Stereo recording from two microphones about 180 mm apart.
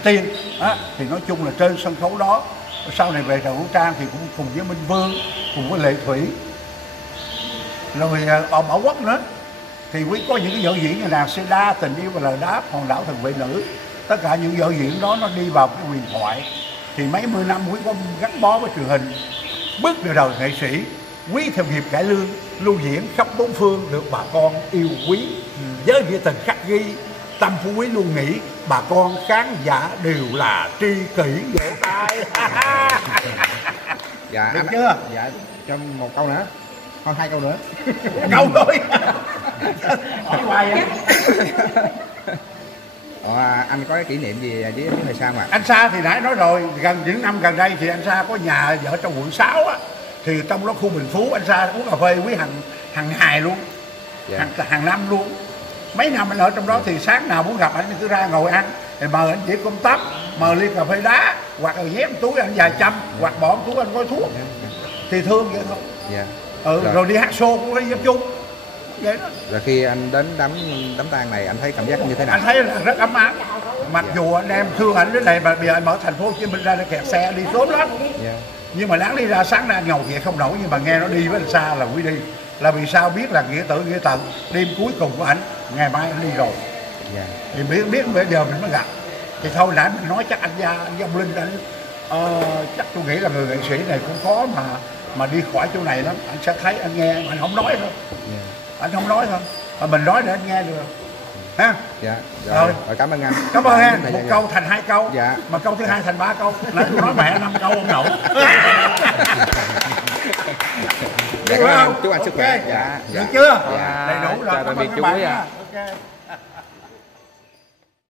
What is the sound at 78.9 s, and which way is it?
A man's voice, centre (ahead or behind).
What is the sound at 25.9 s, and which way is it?
Speech, centre (ahead or behind).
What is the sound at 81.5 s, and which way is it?
A man's voice, centre (ahead or behind).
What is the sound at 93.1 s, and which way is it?
A man's voice, centre (ahead or behind).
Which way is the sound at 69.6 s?
60° left (ahead or behind).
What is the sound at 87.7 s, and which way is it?
A man's voice, centre (ahead or behind).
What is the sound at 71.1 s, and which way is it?
Speech, 65° left (ahead or behind).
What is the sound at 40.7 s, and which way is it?
Speech, 60° left (ahead or behind).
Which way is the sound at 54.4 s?
Centre (ahead or behind).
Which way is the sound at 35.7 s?
50° left (ahead or behind).